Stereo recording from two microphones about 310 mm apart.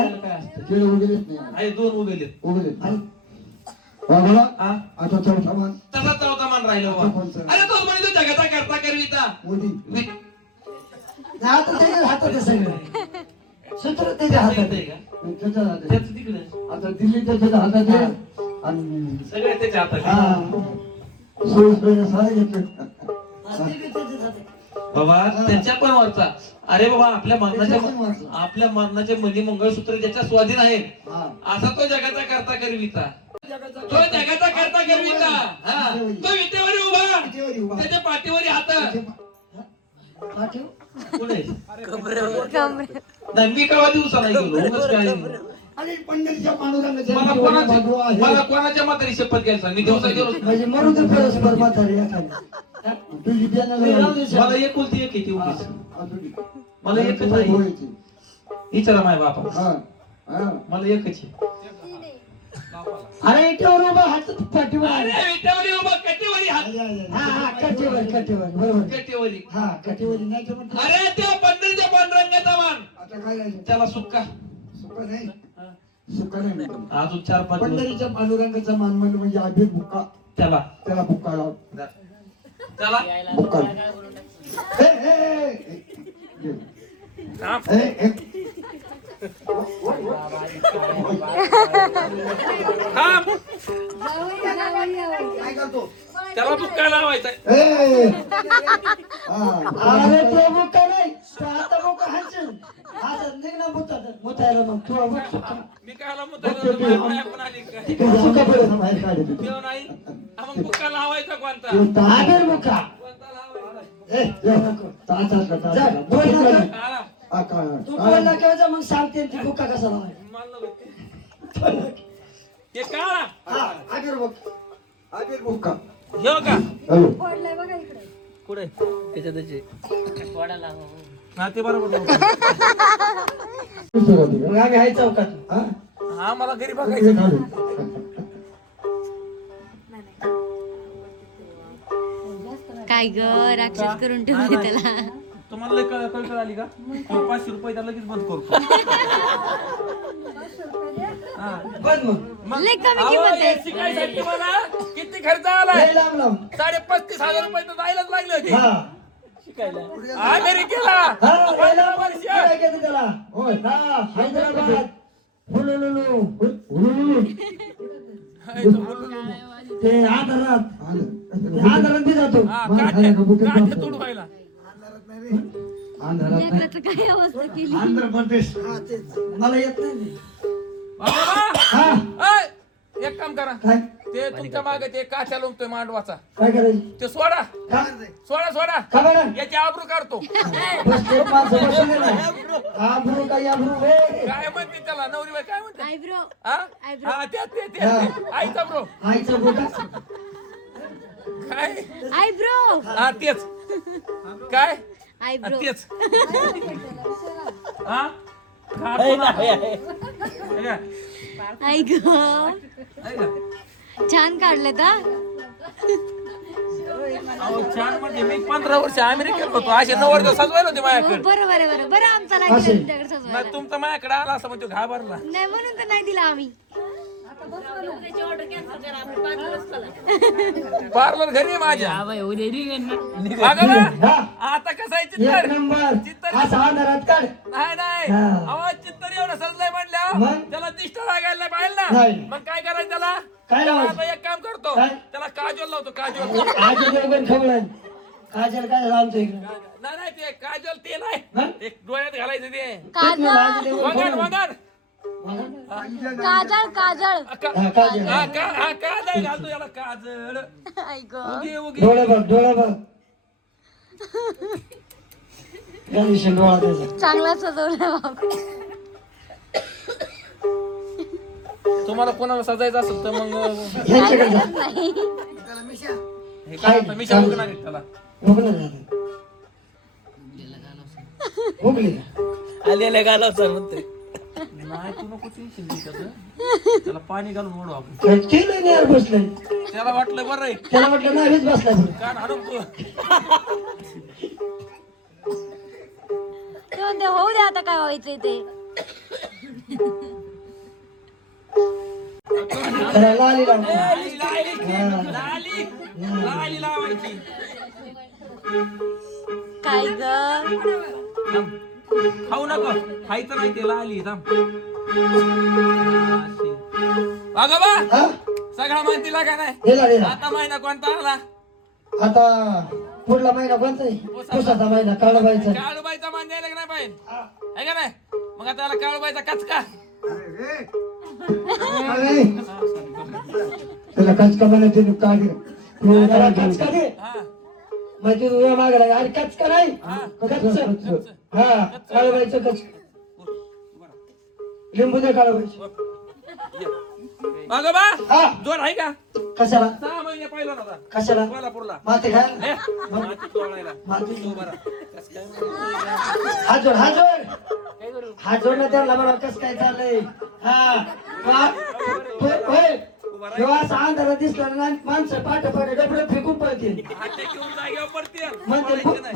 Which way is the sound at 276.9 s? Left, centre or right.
Centre.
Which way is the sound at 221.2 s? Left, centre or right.
Right.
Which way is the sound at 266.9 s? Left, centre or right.
Centre.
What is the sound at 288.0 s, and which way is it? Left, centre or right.
A woman's voice, right.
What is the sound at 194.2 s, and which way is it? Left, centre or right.
Speech, centre.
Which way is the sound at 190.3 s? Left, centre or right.
Right.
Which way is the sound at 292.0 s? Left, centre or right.
Centre.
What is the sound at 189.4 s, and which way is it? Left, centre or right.
Speech, centre.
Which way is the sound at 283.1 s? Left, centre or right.
Right.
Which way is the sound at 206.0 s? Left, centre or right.
Right.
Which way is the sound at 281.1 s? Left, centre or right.
Centre.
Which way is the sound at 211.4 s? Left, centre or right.
Right.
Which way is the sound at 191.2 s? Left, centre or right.
Centre.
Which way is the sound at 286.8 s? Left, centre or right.
Centre.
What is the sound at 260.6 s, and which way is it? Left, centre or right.
Speech, centre.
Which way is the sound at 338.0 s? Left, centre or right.
Right.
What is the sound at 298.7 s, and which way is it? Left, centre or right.
Cough, right.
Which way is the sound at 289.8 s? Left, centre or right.
Centre.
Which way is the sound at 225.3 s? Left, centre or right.
Right.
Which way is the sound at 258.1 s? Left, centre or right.
Centre.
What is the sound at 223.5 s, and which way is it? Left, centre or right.
A man's voice, centre.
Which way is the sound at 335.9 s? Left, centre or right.
Centre.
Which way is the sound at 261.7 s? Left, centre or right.
Right.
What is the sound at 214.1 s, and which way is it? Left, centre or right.
A woman's voice, right.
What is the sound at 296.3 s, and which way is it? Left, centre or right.
A woman's voice, centre.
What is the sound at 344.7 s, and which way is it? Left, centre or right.
Speech, right.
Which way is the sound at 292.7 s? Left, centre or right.
Right.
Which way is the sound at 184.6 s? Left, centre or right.
Centre.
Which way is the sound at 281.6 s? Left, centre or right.
Right.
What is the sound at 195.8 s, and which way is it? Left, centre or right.
Speech, right.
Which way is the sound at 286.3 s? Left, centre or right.
Centre.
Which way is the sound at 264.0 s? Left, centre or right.
Centre.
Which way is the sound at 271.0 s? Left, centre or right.
Centre.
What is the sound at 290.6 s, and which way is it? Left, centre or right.
Speech, centre.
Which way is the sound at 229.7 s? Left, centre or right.
Right.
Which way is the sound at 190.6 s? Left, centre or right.
Centre.